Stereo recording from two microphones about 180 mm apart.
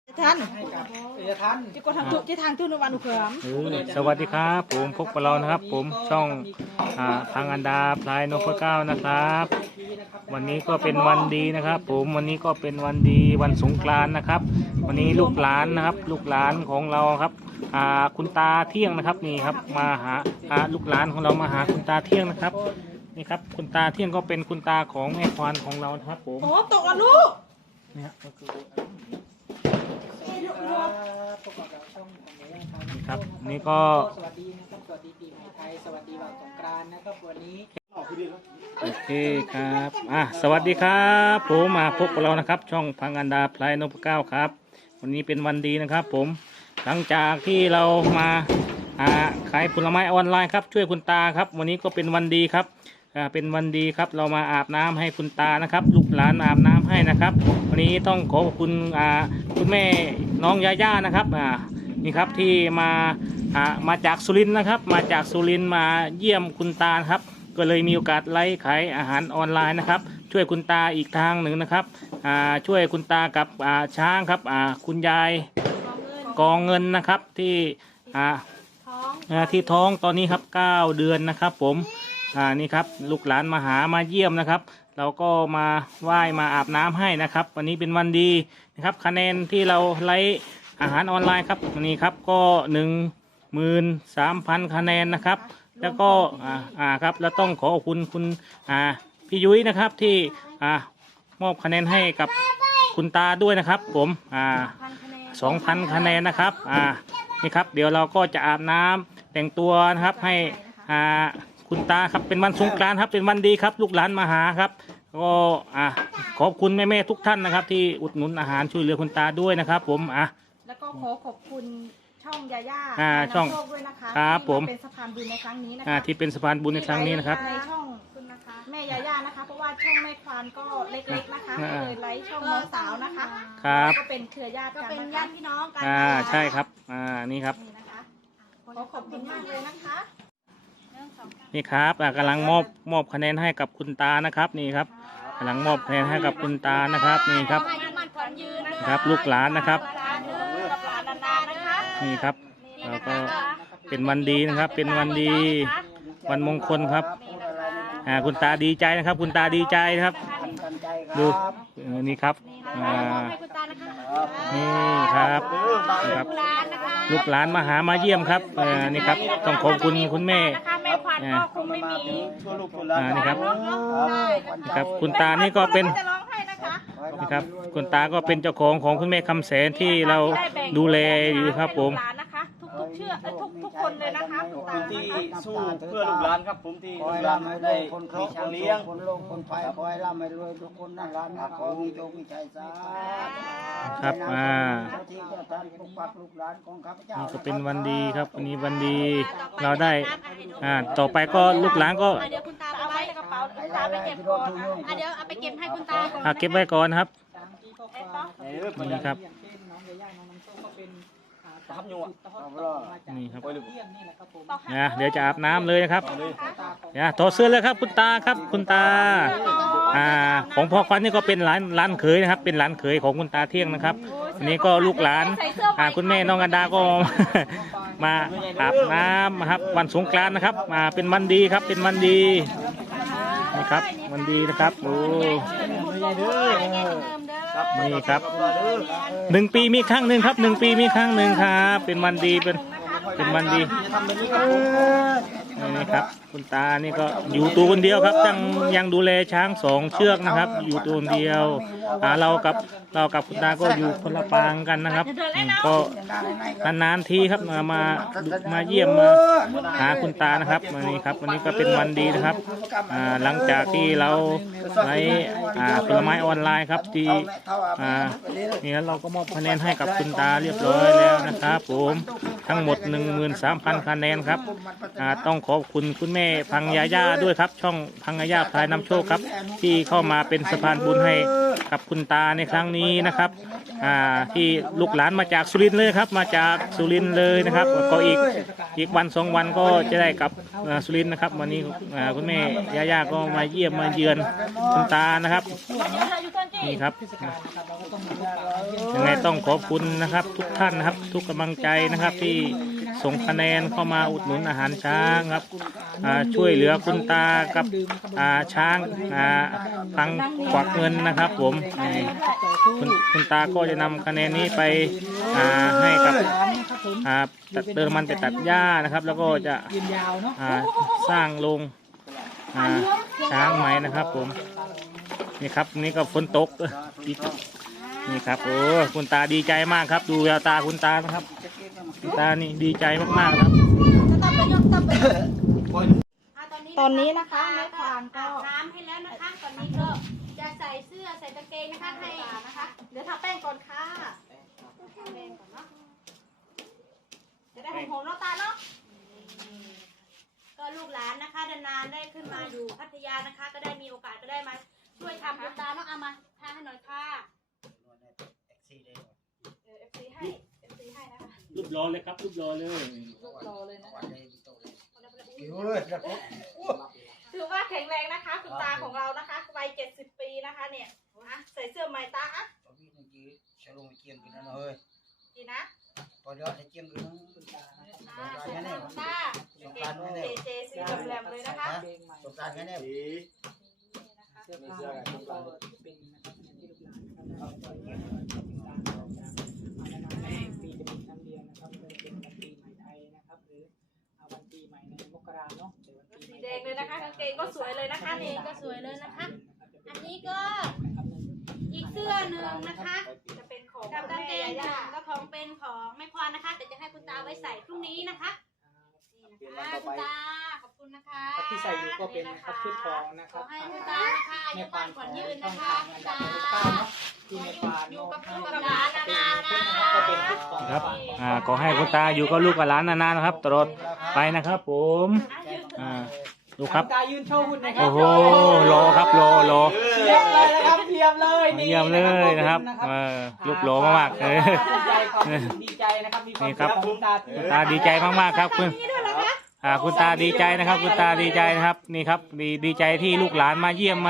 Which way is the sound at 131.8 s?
20° right (ahead or behind).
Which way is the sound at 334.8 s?
Centre (ahead or behind).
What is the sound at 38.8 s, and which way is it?
Speech, 5° right (ahead or behind).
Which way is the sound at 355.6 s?
10° right (ahead or behind).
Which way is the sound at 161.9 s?
Centre (ahead or behind).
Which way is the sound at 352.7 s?
10° right (ahead or behind).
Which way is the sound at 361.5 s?
40° right (ahead or behind).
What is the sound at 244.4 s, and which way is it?
Speech, centre (ahead or behind).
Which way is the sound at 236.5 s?
10° left (ahead or behind).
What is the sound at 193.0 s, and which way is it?
Speech, centre (ahead or behind).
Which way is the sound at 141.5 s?
Centre (ahead or behind).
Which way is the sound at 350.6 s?
15° right (ahead or behind).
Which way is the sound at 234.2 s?
20° right (ahead or behind).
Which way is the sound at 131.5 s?
Centre (ahead or behind).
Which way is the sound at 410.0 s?
5° right (ahead or behind).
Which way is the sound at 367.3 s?
5° left (ahead or behind).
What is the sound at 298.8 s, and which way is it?
A man's voice, centre (ahead or behind).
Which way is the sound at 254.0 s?
15° left (ahead or behind).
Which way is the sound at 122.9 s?
Centre (ahead or behind).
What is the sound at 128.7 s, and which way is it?
Speech, 20° right (ahead or behind).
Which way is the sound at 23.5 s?
Centre (ahead or behind).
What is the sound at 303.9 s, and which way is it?
Speech, centre (ahead or behind).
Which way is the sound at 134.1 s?
20° right (ahead or behind).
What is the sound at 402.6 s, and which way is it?
A woman's voice, 5° right (ahead or behind).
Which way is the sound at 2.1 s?
55° left (ahead or behind).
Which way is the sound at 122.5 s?
15° right (ahead or behind).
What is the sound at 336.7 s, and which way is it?
A woman's voice, 35° left (ahead or behind).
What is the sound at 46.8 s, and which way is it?
Speech, centre (ahead or behind).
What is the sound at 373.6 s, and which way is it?
Speech, centre (ahead or behind).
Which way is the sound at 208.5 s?
Centre (ahead or behind).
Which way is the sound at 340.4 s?
15° right (ahead or behind).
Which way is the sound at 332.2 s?
10° left (ahead or behind).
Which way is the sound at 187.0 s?
20° right (ahead or behind).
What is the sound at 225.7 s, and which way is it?
A man's voice, centre (ahead or behind).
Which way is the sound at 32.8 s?
10° left (ahead or behind).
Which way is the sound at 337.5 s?
10° right (ahead or behind).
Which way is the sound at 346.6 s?
45° right (ahead or behind).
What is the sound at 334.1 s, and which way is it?
Vehicle, 15° left (ahead or behind).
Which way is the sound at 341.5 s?
10° right (ahead or behind).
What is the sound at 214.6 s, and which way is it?
A man's voice, centre (ahead or behind).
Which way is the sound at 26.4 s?
60° left (ahead or behind).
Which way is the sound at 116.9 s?
Centre (ahead or behind).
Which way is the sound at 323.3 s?
Centre (ahead or behind).